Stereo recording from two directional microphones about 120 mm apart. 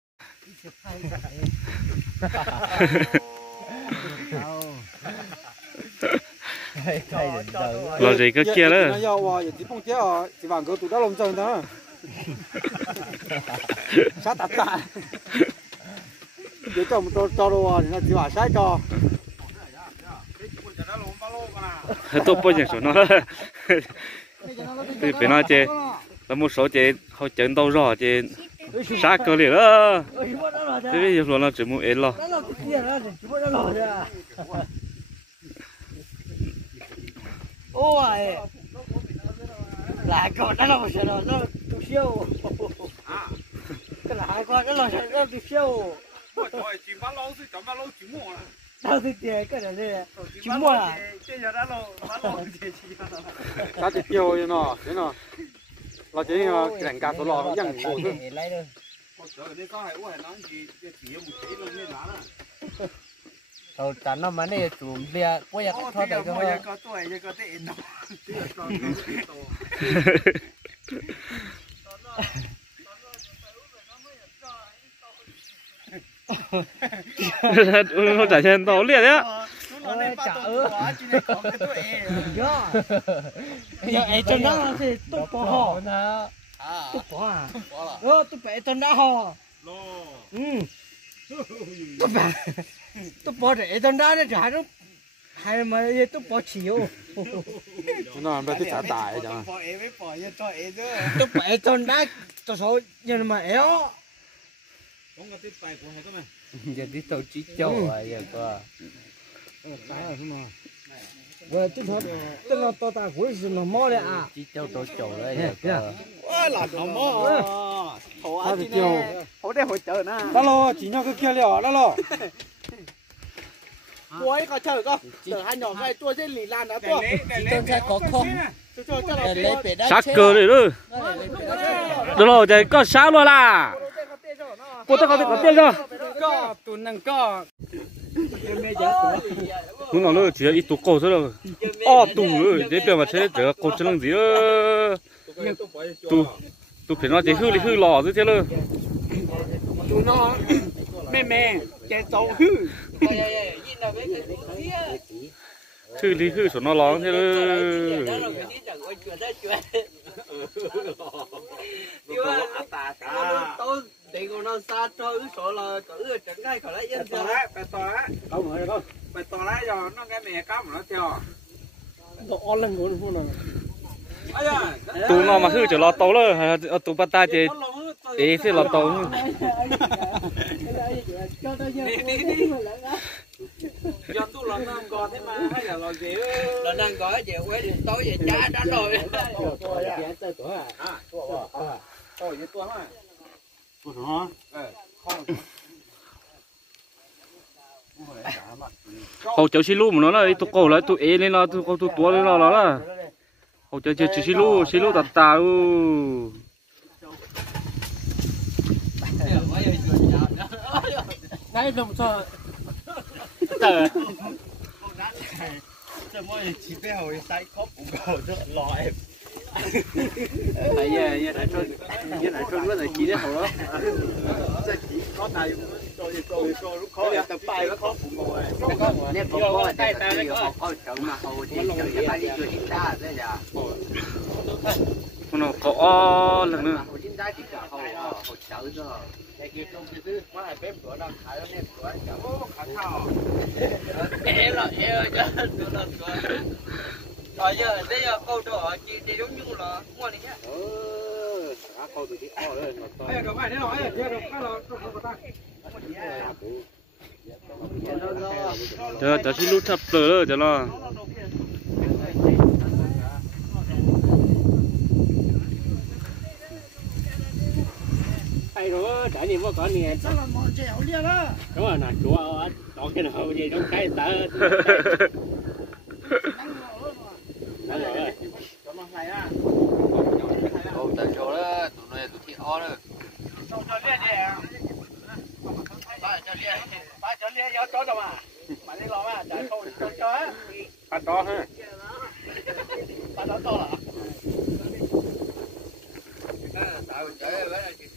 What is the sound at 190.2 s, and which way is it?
Speech, 35° left (ahead or behind).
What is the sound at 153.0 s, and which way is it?
Speech, 90° right.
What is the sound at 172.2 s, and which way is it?
Speech, 55° left (ahead or behind).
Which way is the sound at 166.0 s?
55° right (ahead or behind).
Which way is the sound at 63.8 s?
35° left (ahead or behind).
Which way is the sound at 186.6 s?
90° right.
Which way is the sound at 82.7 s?
75° left (ahead or behind).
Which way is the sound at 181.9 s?
45° right (ahead or behind).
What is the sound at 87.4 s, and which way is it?
Speech, 40° right (ahead or behind).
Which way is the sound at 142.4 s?
10° right (ahead or behind).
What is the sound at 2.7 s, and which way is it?
Speech, 5° left (ahead or behind).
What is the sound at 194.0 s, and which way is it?
Speech, 20° left (ahead or behind).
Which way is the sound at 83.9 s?
90° right.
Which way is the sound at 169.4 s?
20° right (ahead or behind).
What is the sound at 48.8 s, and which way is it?
Speech, 75° right (ahead or behind).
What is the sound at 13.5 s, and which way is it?
Speech, 10° left (ahead or behind).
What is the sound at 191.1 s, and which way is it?
Radio, 15° left (ahead or behind).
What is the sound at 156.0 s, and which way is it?
Speech, 10° right (ahead or behind).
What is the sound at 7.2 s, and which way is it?
Speech, 30° right (ahead or behind).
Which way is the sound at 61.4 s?
35° right (ahead or behind).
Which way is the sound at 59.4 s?
30° right (ahead or behind).